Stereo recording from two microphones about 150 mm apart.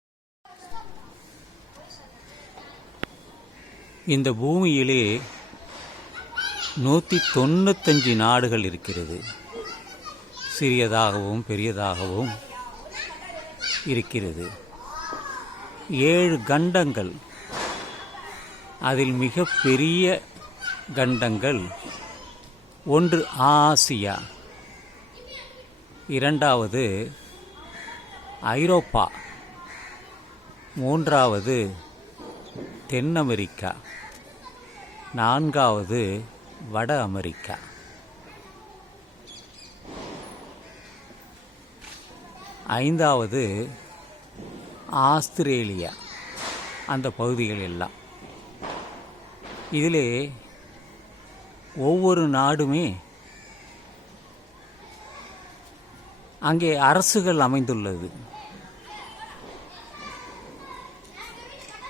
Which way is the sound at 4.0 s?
15° left (ahead or behind).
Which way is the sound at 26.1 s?
15° left (ahead or behind).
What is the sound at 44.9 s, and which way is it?
A man's voice, 20° left (ahead or behind).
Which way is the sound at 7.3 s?
15° left (ahead or behind).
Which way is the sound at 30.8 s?
15° left (ahead or behind).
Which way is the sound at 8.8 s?
35° right (ahead or behind).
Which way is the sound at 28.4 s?
15° left (ahead or behind).